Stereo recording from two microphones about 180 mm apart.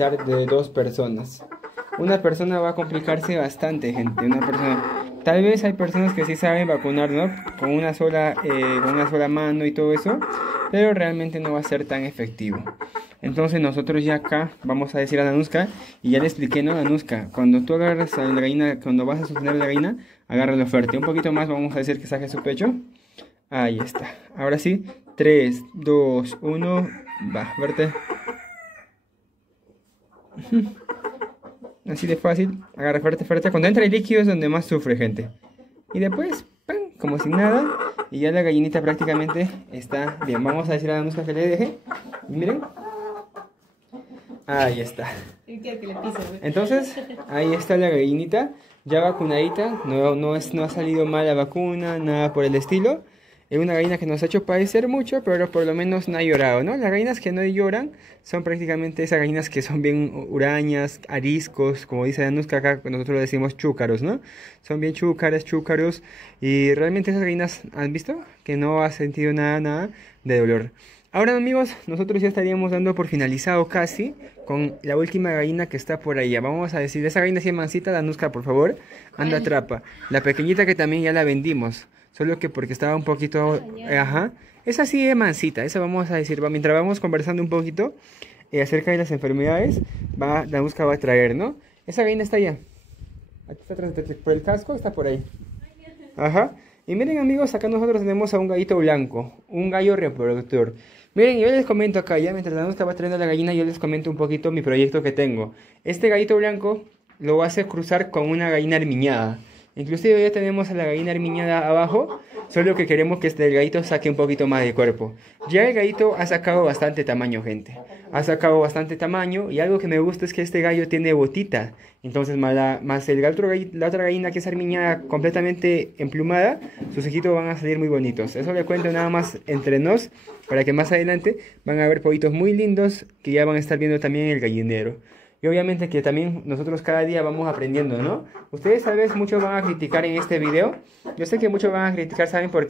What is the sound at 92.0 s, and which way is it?
Speech, 10° right (ahead or behind).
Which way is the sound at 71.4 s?
5° left (ahead or behind).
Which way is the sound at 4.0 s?
40° left (ahead or behind).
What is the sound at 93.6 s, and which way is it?
Speech, 50° right (ahead or behind).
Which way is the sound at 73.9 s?
15° left (ahead or behind).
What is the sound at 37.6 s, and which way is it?
Speech, 25° left (ahead or behind).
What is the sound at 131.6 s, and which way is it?
Speech, 45° right (ahead or behind).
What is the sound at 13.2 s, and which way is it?
A man's voice, 10° right (ahead or behind).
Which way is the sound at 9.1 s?
5° right (ahead or behind).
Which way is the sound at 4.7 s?
25° left (ahead or behind).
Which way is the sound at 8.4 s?
35° left (ahead or behind).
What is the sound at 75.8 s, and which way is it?
Speech, 10° left (ahead or behind).